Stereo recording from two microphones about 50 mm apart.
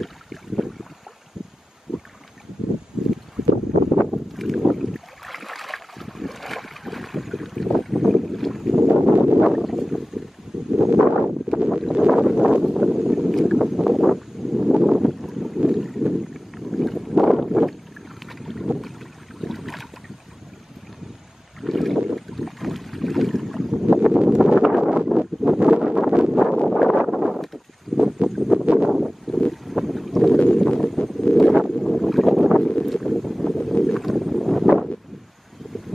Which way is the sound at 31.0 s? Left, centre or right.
Centre.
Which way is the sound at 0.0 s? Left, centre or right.
Centre.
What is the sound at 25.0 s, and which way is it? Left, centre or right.
Wind, centre.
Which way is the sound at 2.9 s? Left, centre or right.
Centre.